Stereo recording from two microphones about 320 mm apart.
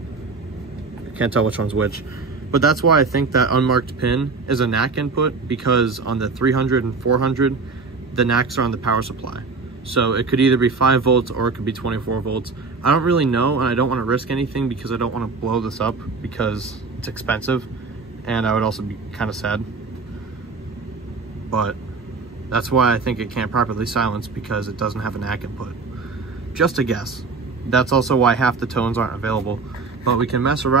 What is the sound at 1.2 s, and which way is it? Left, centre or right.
Speech, right.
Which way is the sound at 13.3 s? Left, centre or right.
Right.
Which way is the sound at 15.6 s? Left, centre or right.
Centre.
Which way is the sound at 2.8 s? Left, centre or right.
Right.